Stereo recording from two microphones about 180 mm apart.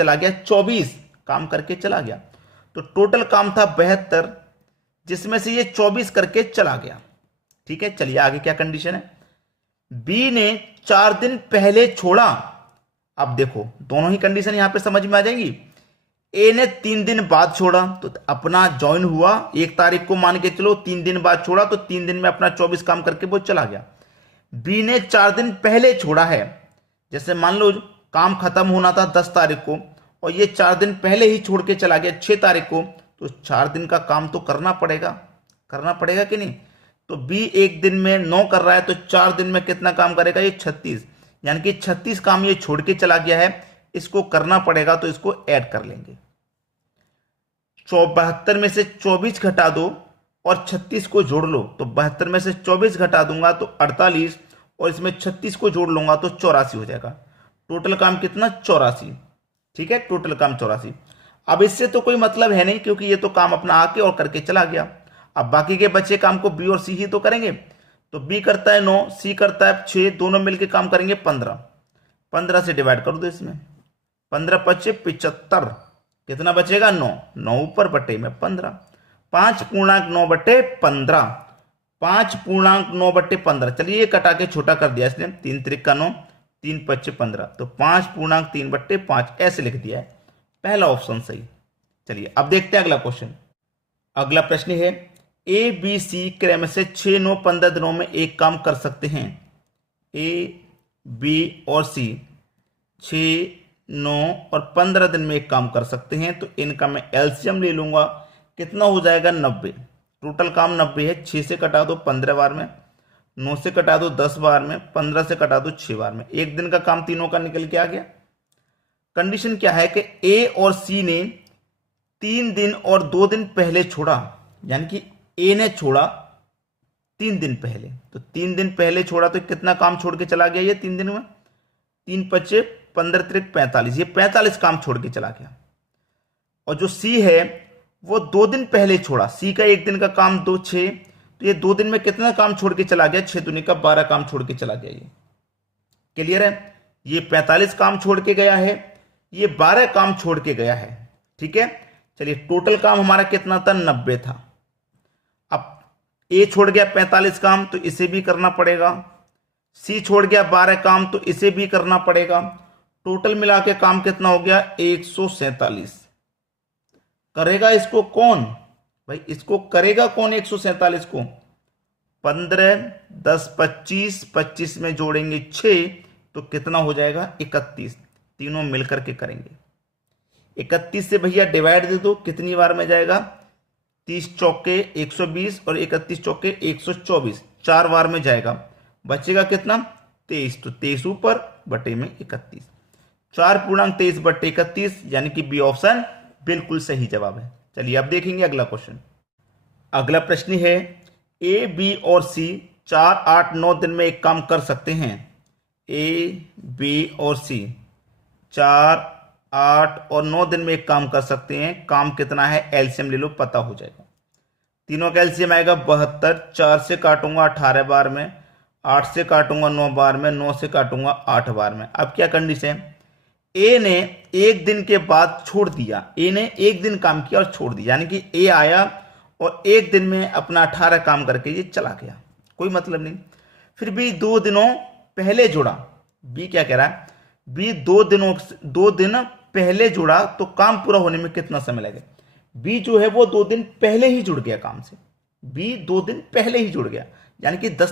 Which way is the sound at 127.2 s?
20° left (ahead or behind).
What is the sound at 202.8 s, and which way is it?
A man's voice, 25° left (ahead or behind).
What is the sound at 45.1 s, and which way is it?
A man's voice, 20° left (ahead or behind).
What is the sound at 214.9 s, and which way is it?
A man's voice, 20° left (ahead or behind).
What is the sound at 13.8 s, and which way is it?
A man's voice, 20° left (ahead or behind).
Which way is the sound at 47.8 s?
25° left (ahead or behind).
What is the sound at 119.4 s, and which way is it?
Speech, 25° left (ahead or behind).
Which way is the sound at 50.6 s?
25° left (ahead or behind).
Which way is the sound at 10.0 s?
20° left (ahead or behind).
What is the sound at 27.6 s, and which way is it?
Speech, 20° left (ahead or behind).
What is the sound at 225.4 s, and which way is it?
A man's voice, 20° left (ahead or behind).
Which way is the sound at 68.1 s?
20° left (ahead or behind).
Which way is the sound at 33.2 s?
25° left (ahead or behind).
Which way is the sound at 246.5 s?
20° left (ahead or behind).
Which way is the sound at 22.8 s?
20° left (ahead or behind).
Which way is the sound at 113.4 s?
25° left (ahead or behind).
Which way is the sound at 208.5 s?
25° left (ahead or behind).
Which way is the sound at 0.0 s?
20° left (ahead or behind).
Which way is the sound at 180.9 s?
25° left (ahead or behind).